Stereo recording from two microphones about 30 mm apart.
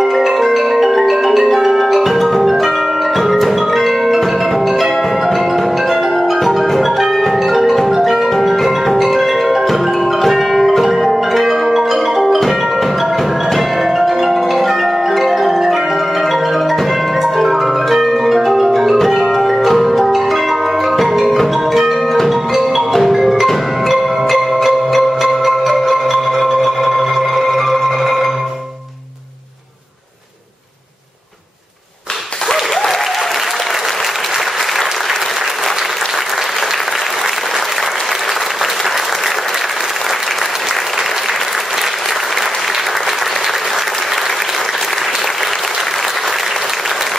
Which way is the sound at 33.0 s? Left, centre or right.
Centre.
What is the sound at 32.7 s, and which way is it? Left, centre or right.
Applause, centre.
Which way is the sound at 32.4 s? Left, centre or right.
Left.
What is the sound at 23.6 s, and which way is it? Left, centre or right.
Music, centre.